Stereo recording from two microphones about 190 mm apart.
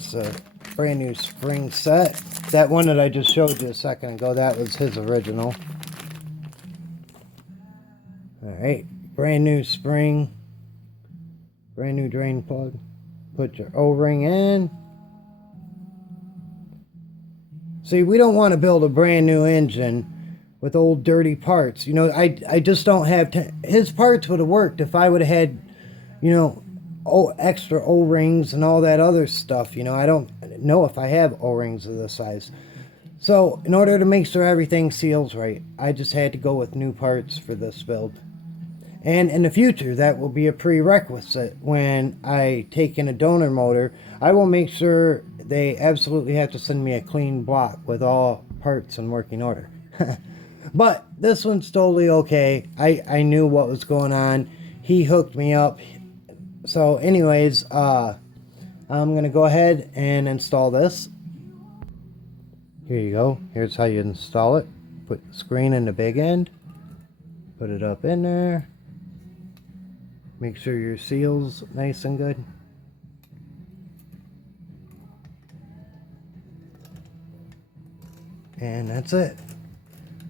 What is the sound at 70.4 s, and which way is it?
Speech, 45° left (ahead or behind).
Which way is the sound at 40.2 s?
35° left (ahead or behind).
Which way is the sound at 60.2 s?
30° left (ahead or behind).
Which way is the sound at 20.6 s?
30° left (ahead or behind).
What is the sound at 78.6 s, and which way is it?
Speech, 45° left (ahead or behind).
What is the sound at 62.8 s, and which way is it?
Speech, 30° left (ahead or behind).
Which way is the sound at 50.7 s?
30° left (ahead or behind).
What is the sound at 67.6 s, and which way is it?
Speech, 40° left (ahead or behind).